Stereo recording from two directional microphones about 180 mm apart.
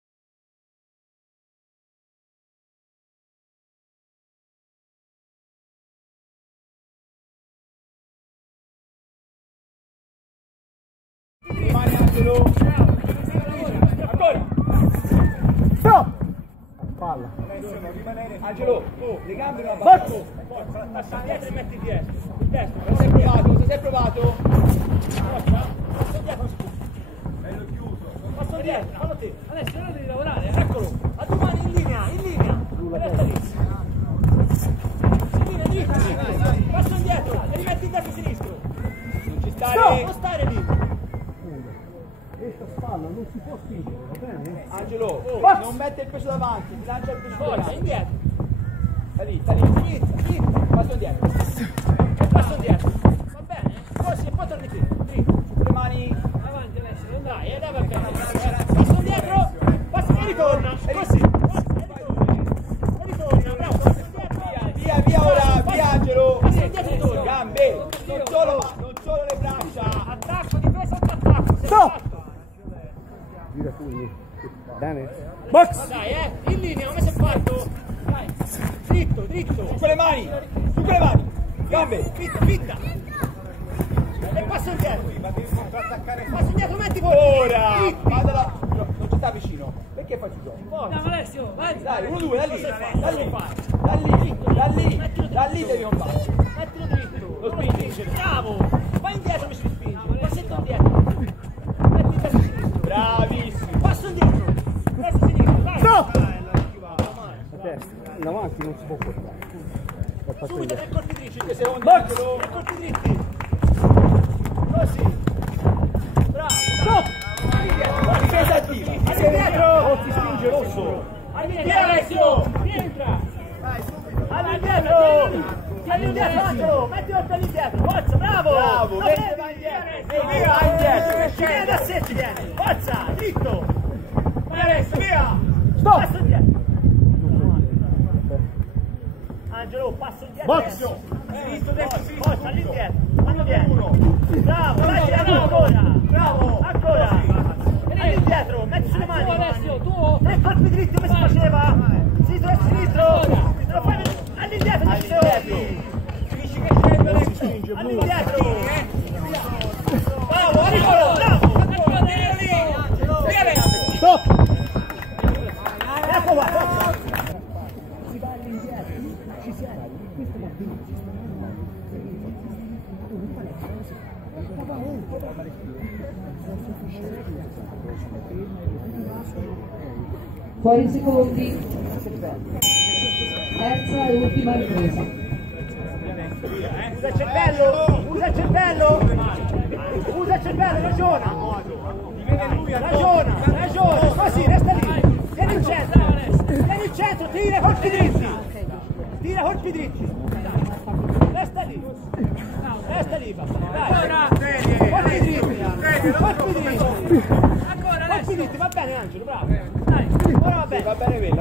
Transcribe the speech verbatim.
Stop! Palla. Angelo, le gambe non abbassano. Passa dietro e metti dietro. Il destro. Se sei provato, se sei provato. Passo dietro. Bello chiuso. Passo dietro, fallo te. Adesso ora devi lavorare, eccolo. A due mani in linea, in linea. Resta lì. In linea, lì. Passo indietro e rimetti il destro sinistro. Non ci stare. Non stare lì. Questa spalla non si può spingere, va bene? Angelo, oh, non mette il peso davanti, ti lancia il peso davanti. Indietro. Sta lì, sta lì, inizia, inizia. Passo indietro. Passo indietro. Va bene? Così e poi torni qui. Dritto. Su le mani. Avanti adesso, non dai, andava a bene. Passo indietro, passo e ritorna. E così. E ritorna, bravo, passo indietro. Via, via ora, via Angelo. Passo indietro e torna. Gambe, non solo, non solo le braccia. Attacco, difesa, attacco. Stop! Gira tu, bene? Box! Dai, eh! In linea, come sei fatto? Dai! Dritto, dritto! Su quelle mani! Su quelle mani! Gambe! Fitta, fitta! E passo indietro! Ma devi contrattaccare! Passo indietro, metti fuori! Ora! Vadala! Non ci sta vicino! Perché fai su gioco? Dai, Alessio! Vai! Dai, uno, due, da lì! Da lì! Da lì! Da lì! Da lì devi combattere! Mettilo dritto! Lo spingi! Bravo! Vai indietro che si spinge! Passetto indietro! Metti il testo sinistro! Bravissimo! Passo indietro! Testo sinistro! Dai! Stop! La testa, in avanti non si può portare. Subito tre colpi dritti, cinque secondi! Tre colpi dritti! Così! Bravo! Stop! Difesa attiva! Indietro! Non si spinge rosso! Via Alessio! Rientra! Vai subito! Allora indietro! Tieni indietro! Metti l'otto all'indietro! Forza! Bravo! Bravo! Vedi, vai indietro! Vai indietro! Vieni da sé, ci vieni! Forza! Dritto! Vai adesso! Via! Stop! Passo indietro! Angelo, passo indietro! Box! Sinistro, destro, sinistro! Forza, all'indietro! All'indietro! Bravo! Vai indietro ancora! Bravo! Ancora! All'indietro! Metti sulle mani! Alessio, tu! Tre colpi dritti come si faceva! Sinistro e sinistro! Lo fai all'indietro! All'indietro! Finisci che scende! All'indietro! Bravo! Bravo! Bravo! Stop! Ecco qua! Si va all'indietro! Ci siamo! Questo va benissimo! Fuori secondi, terza e ultima ripresa. Usa il cervello, usa il cervello, usa il cervello, ragiona, ragiona, ragiona, così, resta lì, tieni il centro, tieni il centro, tira colpi dritti, tira colpi dritti, resta lì, resta lì, dai, colpi dritti, colpi dritti, colpi dritti, va bene Angelo, bravo, dai, ora va bene, va bene.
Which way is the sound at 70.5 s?
45° right (ahead or behind).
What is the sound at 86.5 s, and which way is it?
Speech, 50° right (ahead or behind).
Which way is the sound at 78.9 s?
50° right (ahead or behind).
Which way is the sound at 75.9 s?
45° right (ahead or behind).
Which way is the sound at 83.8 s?
Centre (ahead or behind).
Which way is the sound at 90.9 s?
55° left (ahead or behind).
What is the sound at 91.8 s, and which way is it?
Speech, 40° right (ahead or behind).